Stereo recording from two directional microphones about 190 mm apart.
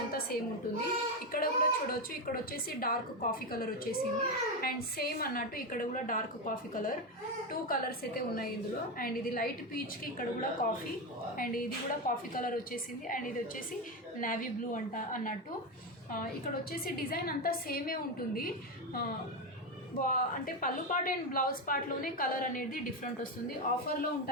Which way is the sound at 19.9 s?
45° left (ahead or behind).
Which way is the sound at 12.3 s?
45° left (ahead or behind).